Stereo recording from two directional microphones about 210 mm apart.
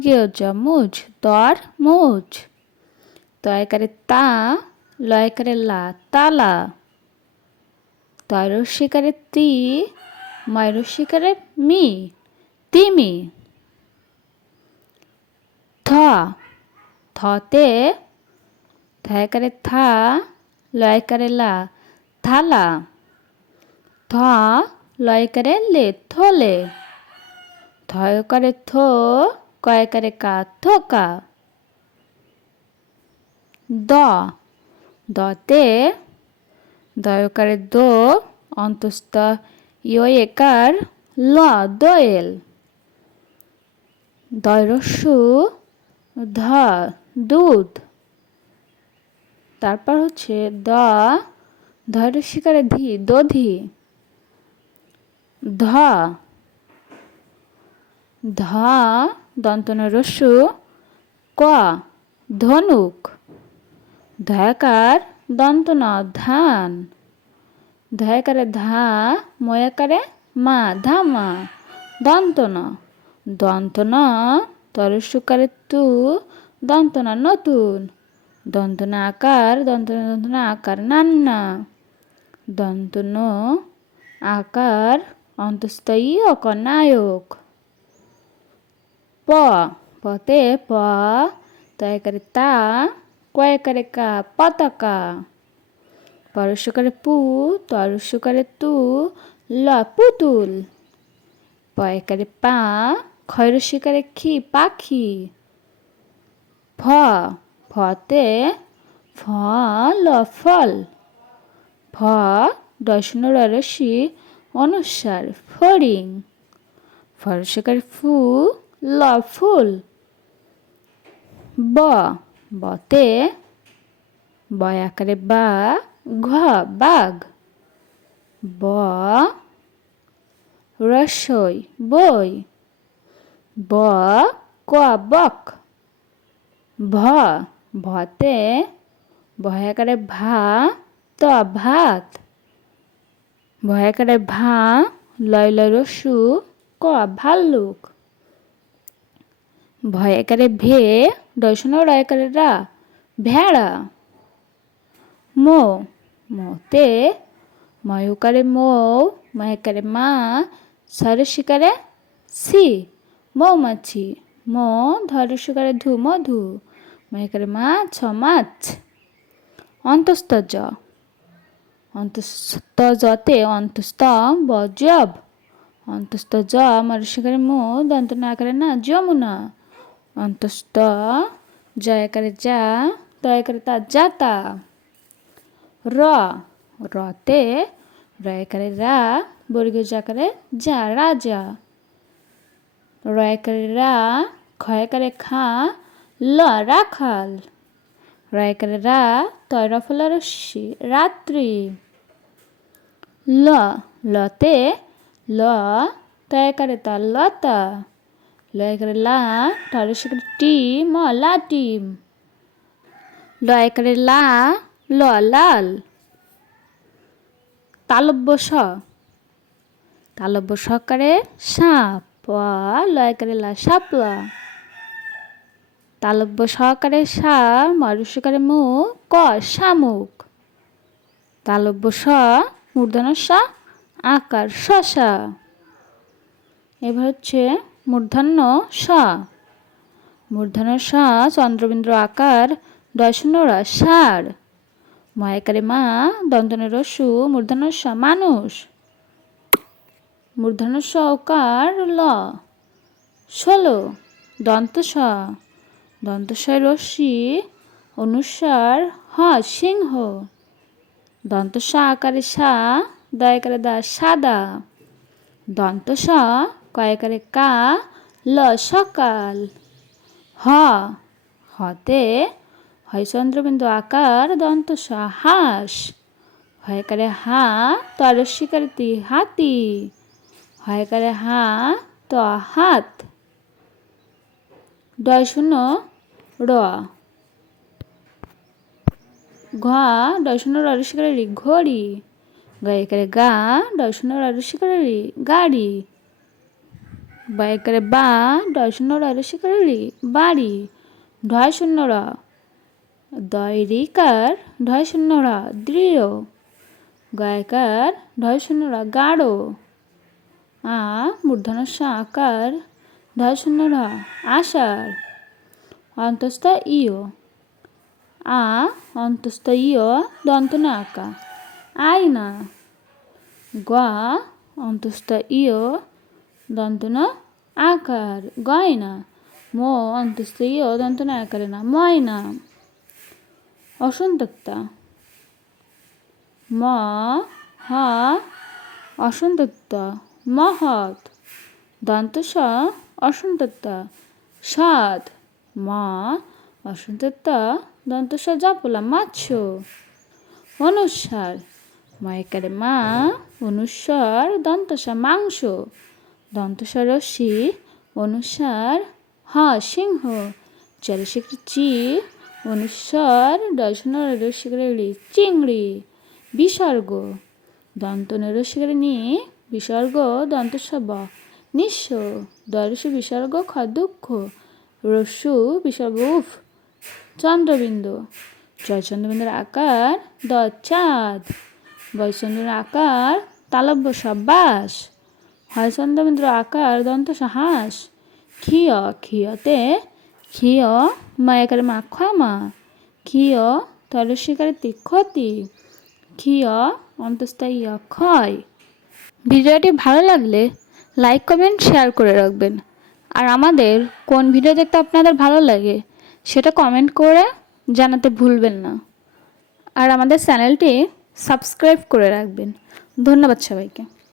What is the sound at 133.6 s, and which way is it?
Speech, 35° left (ahead or behind).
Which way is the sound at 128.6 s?
35° left (ahead or behind).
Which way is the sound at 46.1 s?
35° left (ahead or behind).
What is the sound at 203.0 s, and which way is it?
A woman's voice, 35° left (ahead or behind).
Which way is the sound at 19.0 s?
40° left (ahead or behind).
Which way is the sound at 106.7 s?
40° left (ahead or behind).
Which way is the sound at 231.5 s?
40° left (ahead or behind).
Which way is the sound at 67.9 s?
35° left (ahead or behind).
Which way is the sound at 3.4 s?
40° left (ahead or behind).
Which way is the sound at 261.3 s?
35° left (ahead or behind).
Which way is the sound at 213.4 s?
40° left (ahead or behind).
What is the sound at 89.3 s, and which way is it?
A woman's voice, 35° left (ahead or behind).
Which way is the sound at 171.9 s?
35° left (ahead or behind).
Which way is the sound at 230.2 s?
30° left (ahead or behind).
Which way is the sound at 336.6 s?
30° left (ahead or behind).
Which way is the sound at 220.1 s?
35° left (ahead or behind).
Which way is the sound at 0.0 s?
40° left (ahead or behind).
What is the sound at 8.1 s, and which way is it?
A woman's voice, 35° left (ahead or behind).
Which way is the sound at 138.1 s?
35° left (ahead or behind).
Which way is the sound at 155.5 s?
40° left (ahead or behind).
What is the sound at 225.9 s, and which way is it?
Speech, 35° left (ahead or behind).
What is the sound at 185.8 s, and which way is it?
A woman's voice, 30° left (ahead or behind).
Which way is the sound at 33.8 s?
45° left (ahead or behind).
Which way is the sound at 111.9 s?
35° left (ahead or behind).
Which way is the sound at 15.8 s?
45° left (ahead or behind).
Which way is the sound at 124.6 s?
45° left (ahead or behind).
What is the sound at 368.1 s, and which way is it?
Speech, 25° left (ahead or behind).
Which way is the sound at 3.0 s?
20° left (ahead or behind).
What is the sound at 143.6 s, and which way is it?
Speech, 45° left (ahead or behind).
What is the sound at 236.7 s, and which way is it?
A woman's voice, 30° left (ahead or behind).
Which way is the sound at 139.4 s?
40° left (ahead or behind).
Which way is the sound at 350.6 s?
25° left (ahead or behind).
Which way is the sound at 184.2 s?
35° left (ahead or behind).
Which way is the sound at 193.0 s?
35° left (ahead or behind).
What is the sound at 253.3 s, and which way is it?
A woman's voice, 30° left (ahead or behind).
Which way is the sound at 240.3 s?
35° left (ahead or behind).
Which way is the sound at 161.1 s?
35° left (ahead or behind).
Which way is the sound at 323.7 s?
25° left (ahead or behind).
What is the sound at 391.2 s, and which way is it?
A woman's voice, 35° left (ahead or behind).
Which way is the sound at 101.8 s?
40° left (ahead or behind).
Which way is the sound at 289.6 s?
30° left (ahead or behind).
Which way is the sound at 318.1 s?
30° left (ahead or behind).